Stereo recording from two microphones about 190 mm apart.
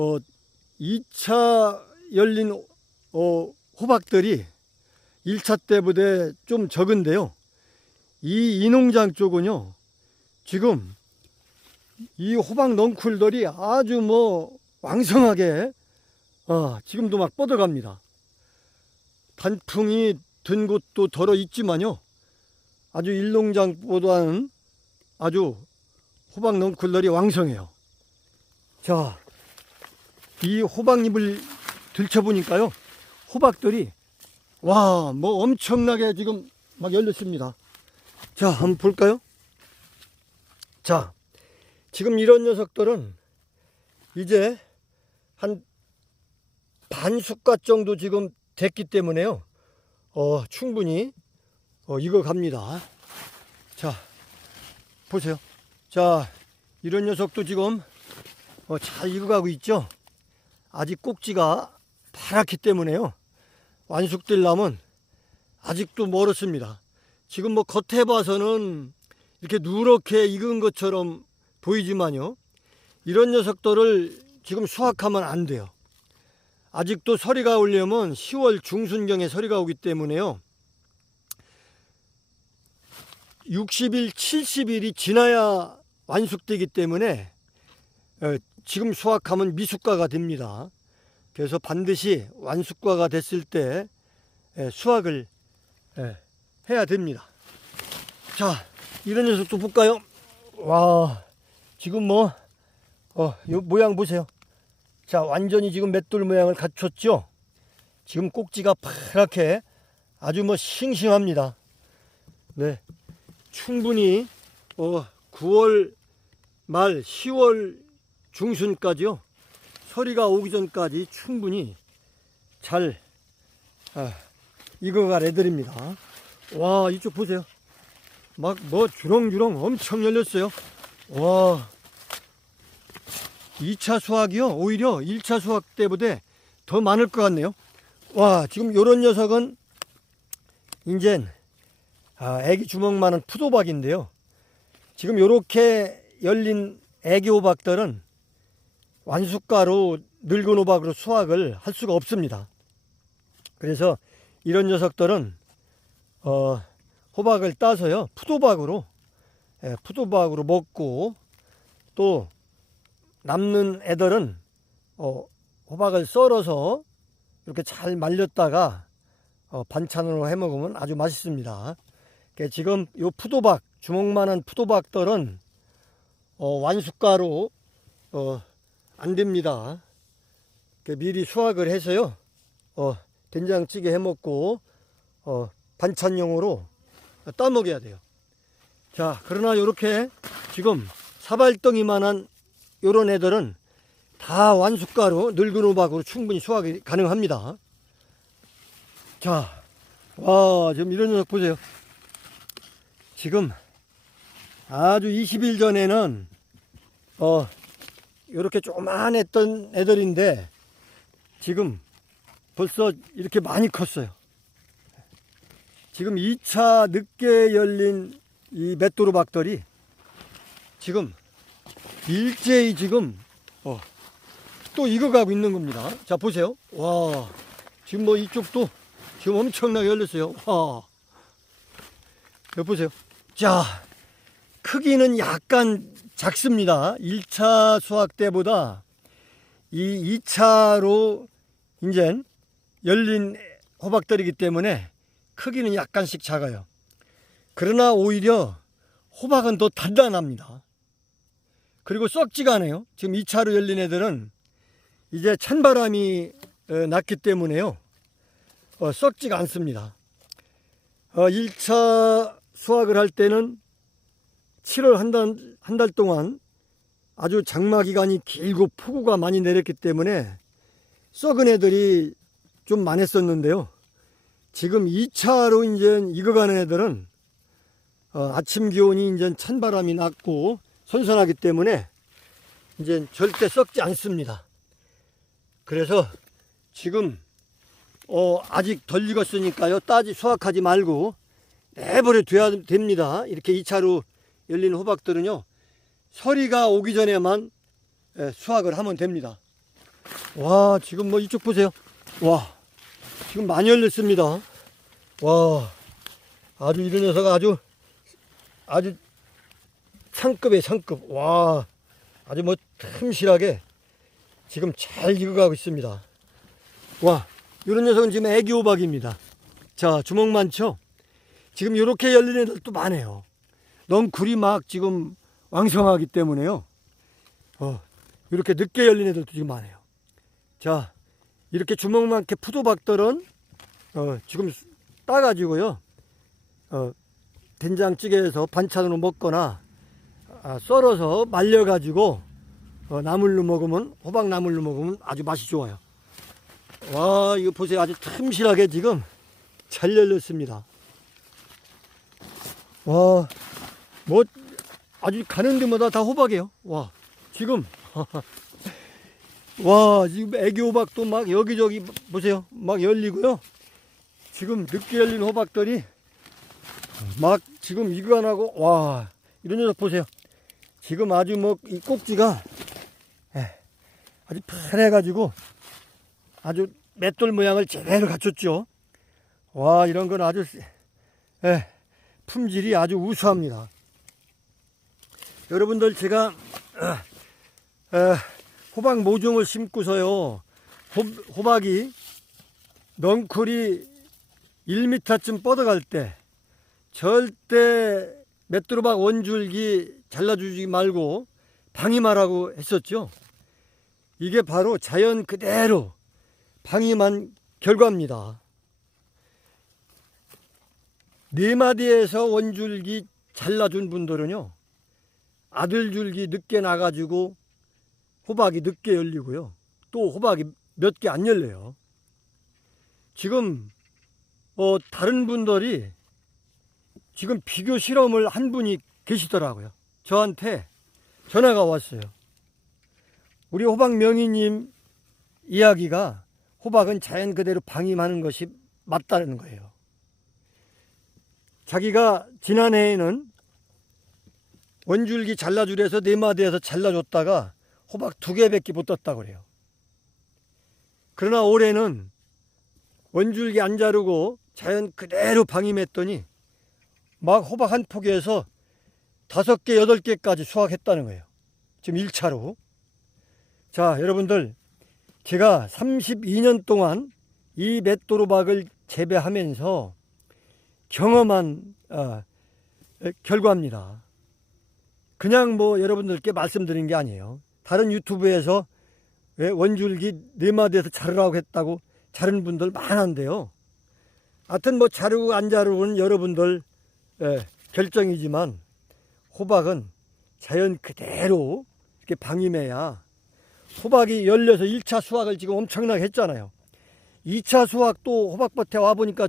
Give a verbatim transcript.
어, 이 차 열린 어, 호박들이 일 차 때보다 좀 적은데요. 이 이농장 쪽은요, 지금 이 호박 넝쿨들이 아주 뭐 왕성하게 어, 지금도 막 뻗어갑니다. 단풍이 든 곳도 덜어 있지만요, 아주 일농장보다는 아주 호박 넝쿨들이 왕성해요. 자, 이 호박잎을 들춰보니까요, 호박들이 와, 뭐 엄청나게 지금 막 열렸습니다. 자, 한번 볼까요? 자, 지금 이런 녀석들은 이제 한 반 숟갓 정도 지금 됐기 때문에요, 어, 충분히 어, 익어 갑니다. 자, 보세요. 자, 이런 녀석도 지금 어, 잘 익어가고 있죠. 아직 꼭지가 파랗기 때문에요, 완숙되려면 아직도 멀었습니다. 지금 뭐 겉에 봐서는 이렇게 누렇게 익은 것처럼 보이지만요, 이런 녀석들을 지금 수확하면 안 돼요. 아직도 서리가 오려면 시월 중순경에 서리가 오기 때문에요, 육십 일, 칠십 일이 지나야 완숙되기 때문에 지금 수확하면 미숙과가 됩니다. 그래서 반드시 완숙과가 됐을 때 수확을 해야 됩니다. 자, 이런 녀석도 볼까요? 와, 지금 뭐 어, 요 모양 보세요. 자, 완전히 지금 맷돌 모양을 갖췄죠. 지금 꼭지가 파랗게 아주 뭐 싱싱합니다. 네, 충분히 어, 구월 말 시월 중순까지요, 서리가 오기 전까지 충분히 잘 아, 익어갈 애들입니다. 와, 이쪽 보세요. 막 뭐 주렁주렁 엄청 열렸어요. 와, 이 차 수확이요, 오히려 일 차 수확 때보다 더 많을 것 같네요. 와, 지금 요런 녀석은 이젠 아, 애기 주먹만한 풋호박인데요, 지금 요렇게 열린 애기 호박들은 완숙가로 늙은 호박으로 수확을 할 수가 없습니다. 그래서 이런 녀석들은 어, 호박을 따서요, 풋호박으로 예, 풋호박으로 먹고, 또 남는 애들은 어, 호박을 썰어서 이렇게 잘 말렸다가 어, 반찬으로 해 먹으면 아주 맛있습니다. 그러니까 지금 요 풋호박, 주먹만한 풋호박들은 어, 완숙가로 어, 안 됩니다. 그러니까 미리 수확을 해서요, 어, 된장찌개 해 먹고 어, 반찬용으로 따 먹어야 돼요. 자, 그러나 요렇게 지금 사발덩이만한 요런 애들은 다 완숙가로 늙은 호박으로 충분히 수확이 가능합니다. 자, 와, 지금 이런 녀석 보세요. 지금 아주 이십 일 전에는 어, 요렇게 조그만했던 애들인데 지금 벌써 이렇게 많이 컸어요. 지금 이 차 늦게 열린 이 맷도루박들이 지금 일제히 지금 어, 또 익어가고 있는 겁니다. 자, 보세요. 와, 지금 뭐 이쪽도 지금 엄청나게 열렸어요. 와, 여기 보세요. 자, 크기는 약간 작습니다. 일 차 수확 때보다 이 이 차로 이제 열린 호박들이기 때문에 크기는 약간씩 작아요. 그러나 오히려 호박은 더 단단합니다. 그리고 썩지가 않아요. 지금 이 차로 열린 애들은 이제 찬바람이 났기 때문에요. 어, 썩지가 않습니다. 어, 일 차 수확을 할 때는 칠월 한 달, 한 달 동안 아주 장마 기간이 길고 폭우가 많이 내렸기 때문에 썩은 애들이 좀 많았었는데요. 지금 이 차로 이제 익어가는 애들은 어, 아침 기온이 이제 찬바람이 났고 선선하기 때문에 이제 절대 썩지 않습니다. 그래서 지금 어, 아직 덜 익었으니까요. 따지 수확하지 말고 내버려 둬야 됩니다. 이렇게 이 차로 열린 호박들은요. 서리가 오기 전에만 예, 수확을 하면 됩니다. 와, 지금 뭐 이쪽 보세요. 와, 지금 많이 열렸습니다. 와, 아주 이런 녀석 아주 아주 상급의 상급. 와, 아주 뭐 틈실하게 지금 잘 익어가고 있습니다. 와, 이런 녀석은 지금 애기 호박입니다. 자, 주먹 많죠? 지금 이렇게 열린 애들도 많아요. 넝쿨이 막 지금 왕성하기 때문에요. 어, 이렇게 늦게 열린 애들도 지금 많아요. 자, 이렇게 주먹 많게 푸도박들은 어, 지금 따가지고요. 어, 된장찌개에서 반찬으로 먹거나 아, 썰어서 말려가지고 어, 나물로 먹으면, 호박 나물로 먹으면 아주 맛이 좋아요. 와, 이거 보세요. 아주 틈실하게 지금 잘 열렸습니다. 와, 뭐 아주 가는 데마다 다 호박이에요. 와, 지금 와, 지금 애기 호박도 막 여기저기 보세요. 막 열리고요. 지금 늦게 열린 호박들이 막 지금 익어나고, 와, 이런 녀석 보세요. 지금 아주 뭐 이 꼭지가 아주 파래가지고 아주 맷돌 모양을 제대로 갖췄죠. 와, 이런 건 아주 예, 품질이 아주 우수합니다. 여러분들, 제가 어, 어, 호박 모종을 심고서요, 호, 호박이 넝쿨이 일 미터쯤 뻗어갈 때 절대 맷돌호박 원줄기 잘라주지 말고 방임하라고 했었죠. 이게 바로 자연 그대로 방임한 결과입니다. 네 마디에서 원줄기 잘라준 분들은요, 아들줄기 늦게 나가지고 호박이 늦게 열리고요. 또 호박이 몇 개 안 열려요. 지금 어, 다른 분들이 지금 비교 실험을 한 분이 계시더라고요. 저한테 전화가 왔어요. 우리 호박 명희님 이야기가 호박은 자연 그대로 방임하는 것이 맞다는 거예요. 자기가 지난해에는 원줄기 잘라주래서 네 마디에서 잘라줬다가 호박 두 개밖에 못 떴다고 그래요. 그러나 올해는 원줄기 안 자르고 자연 그대로 방임했더니 막 호박 한 포기에서 다섯 개, 여덟 개까지 수확했다는 거예요. 지금 일 차로. 자, 여러분들, 제가 삼십이 년 동안 이 맷돌호박을 재배하면서 경험한 어, 결과입니다. 그냥 뭐 여러분들께 말씀드린 게 아니에요. 다른 유튜브에서 원줄기 네 마디에서 자르라고 했다고 자른 분들 많은데요. 하여튼 뭐 자르고 안 자르고는 여러분들 예, 결정이지만 호박은 자연 그대로 이렇게 방임해야, 호박이 열려서 일 차 수확을 지금 엄청나게 했잖아요. 이 차 수확도 호박밭에 와보니까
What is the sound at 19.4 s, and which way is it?
Speech, 5° right (ahead or behind).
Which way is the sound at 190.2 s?
20° left (ahead or behind).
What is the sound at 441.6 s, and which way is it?
Speech, 10° left (ahead or behind).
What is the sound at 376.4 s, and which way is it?
Speech, 10° right (ahead or behind).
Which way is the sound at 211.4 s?
10° left (ahead or behind).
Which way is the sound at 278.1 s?
15° left (ahead or behind).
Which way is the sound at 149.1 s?
10° left (ahead or behind).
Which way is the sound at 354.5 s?
20° left (ahead or behind).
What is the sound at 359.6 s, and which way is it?
Speech, centre (ahead or behind).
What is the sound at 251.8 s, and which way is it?
A man's voice, 5° left (ahead or behind).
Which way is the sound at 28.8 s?
10° right (ahead or behind).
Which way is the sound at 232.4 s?
Centre (ahead or behind).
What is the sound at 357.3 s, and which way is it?
Speech, 10° left (ahead or behind).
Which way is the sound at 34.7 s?
Centre (ahead or behind).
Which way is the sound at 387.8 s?
Centre (ahead or behind).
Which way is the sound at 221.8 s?
45° left (ahead or behind).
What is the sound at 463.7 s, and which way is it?
A man's voice, 10° left (ahead or behind).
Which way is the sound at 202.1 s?
55° left (ahead or behind).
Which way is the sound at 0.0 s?
10° left (ahead or behind).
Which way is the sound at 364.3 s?
10° left (ahead or behind).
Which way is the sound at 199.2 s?
10° left (ahead or behind).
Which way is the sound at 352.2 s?
20° left (ahead or behind).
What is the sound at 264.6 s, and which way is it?
Speech, 10° left (ahead or behind).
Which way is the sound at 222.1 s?
Centre (ahead or behind).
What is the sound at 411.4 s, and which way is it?
Speech, 10° left (ahead or behind).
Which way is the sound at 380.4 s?
10° right (ahead or behind).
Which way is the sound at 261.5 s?
Centre (ahead or behind).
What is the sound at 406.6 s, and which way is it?
Speech, 20° left (ahead or behind).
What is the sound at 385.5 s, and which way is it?
Speech, 15° right (ahead or behind).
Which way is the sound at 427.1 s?
10° left (ahead or behind).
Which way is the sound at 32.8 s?
Centre (ahead or behind).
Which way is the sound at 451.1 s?
5° left (ahead or behind).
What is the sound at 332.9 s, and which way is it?
A man's voice, 10° left (ahead or behind).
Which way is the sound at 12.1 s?
Centre (ahead or behind).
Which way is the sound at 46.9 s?
Centre (ahead or behind).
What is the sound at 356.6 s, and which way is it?
Speech, centre (ahead or behind).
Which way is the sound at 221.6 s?
30° left (ahead or behind).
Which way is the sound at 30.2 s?
Centre (ahead or behind).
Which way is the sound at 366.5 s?
10° left (ahead or behind).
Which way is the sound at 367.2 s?
Centre (ahead or behind).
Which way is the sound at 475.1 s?
10° left (ahead or behind).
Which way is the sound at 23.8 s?
Centre (ahead or behind).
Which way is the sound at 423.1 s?
10° left (ahead or behind).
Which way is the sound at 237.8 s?
5° left (ahead or behind).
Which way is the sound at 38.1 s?
10° left (ahead or behind).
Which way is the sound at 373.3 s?
15° right (ahead or behind).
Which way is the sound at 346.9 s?
5° left (ahead or behind).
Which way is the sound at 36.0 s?
15° right (ahead or behind).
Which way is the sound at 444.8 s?
Centre (ahead or behind).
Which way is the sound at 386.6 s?
10° right (ahead or behind).